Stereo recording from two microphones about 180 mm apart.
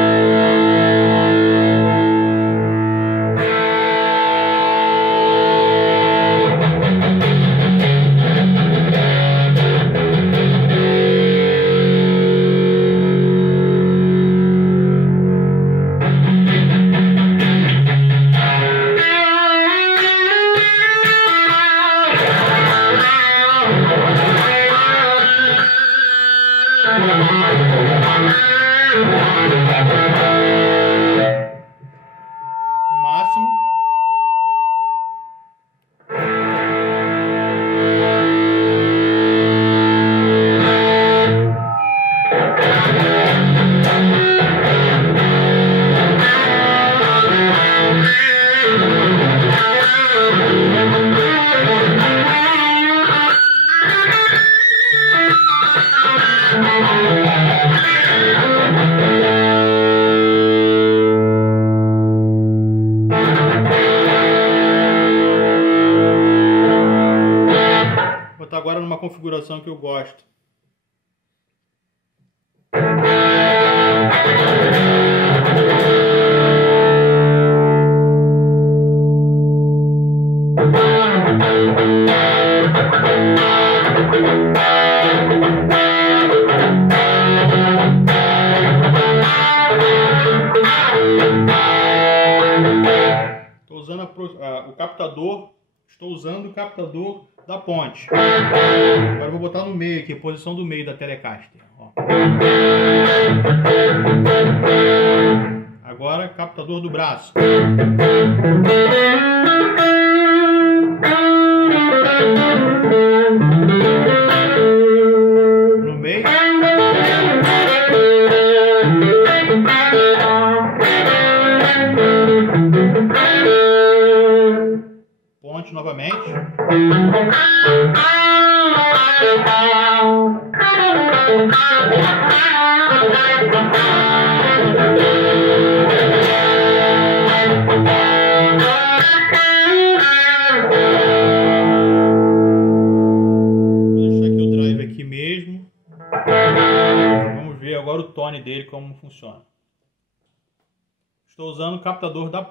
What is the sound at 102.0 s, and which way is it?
Music, 50° right (ahead or behind).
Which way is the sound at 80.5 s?
45° right (ahead or behind).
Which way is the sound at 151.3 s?
35° left (ahead or behind).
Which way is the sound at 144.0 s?
45° left (ahead or behind).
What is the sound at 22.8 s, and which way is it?
Music, 50° right (ahead or behind).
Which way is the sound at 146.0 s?
50° right (ahead or behind).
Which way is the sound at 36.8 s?
45° right (ahead or behind).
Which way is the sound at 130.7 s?
45° right (ahead or behind).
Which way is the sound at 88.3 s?
45° right (ahead or behind).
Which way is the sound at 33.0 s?
45° left (ahead or behind).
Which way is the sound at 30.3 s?
50° right (ahead or behind).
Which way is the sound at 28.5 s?
50° right (ahead or behind).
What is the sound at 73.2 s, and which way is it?
Music, 50° right (ahead or behind).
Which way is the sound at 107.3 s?
50° right (ahead or behind).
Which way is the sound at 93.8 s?
45° left (ahead or behind).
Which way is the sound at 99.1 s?
60° left (ahead or behind).